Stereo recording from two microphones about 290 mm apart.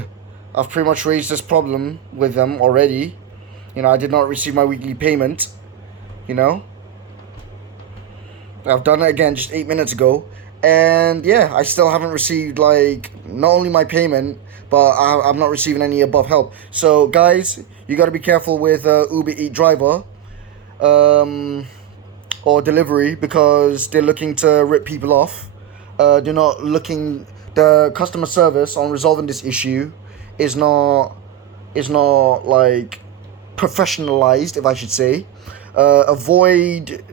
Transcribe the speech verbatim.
I've pretty much raised this problem with them already. You know, I did not receive my weekly payment. You know, I've done it again just eight minutes ago. And yeah, I still haven't received, like, not only my payment, but I, I'm not receiving any above help. So guys, you got to be careful with uh, Uber Eats driver um, or delivery, because they're looking to rip people off. Uh, they're not looking, the customer service on resolving this issue is not, is not like professionalized, if I should say. Uh, avoid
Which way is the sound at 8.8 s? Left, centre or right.
Centre.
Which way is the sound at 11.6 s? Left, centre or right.
Centre.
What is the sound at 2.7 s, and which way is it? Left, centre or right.
Speech, centre.